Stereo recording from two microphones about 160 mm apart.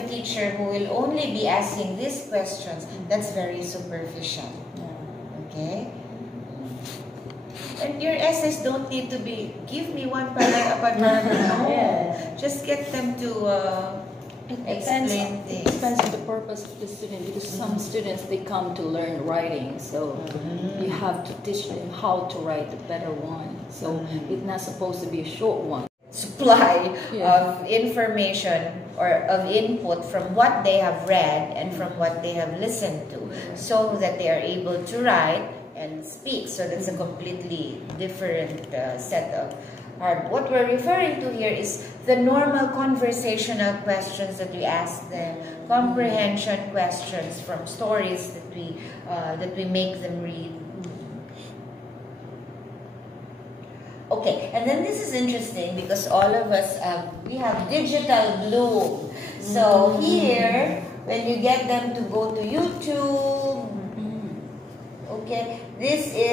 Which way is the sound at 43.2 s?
20° right (ahead or behind).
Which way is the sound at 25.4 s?
5° right (ahead or behind).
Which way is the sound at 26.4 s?
20° right (ahead or behind).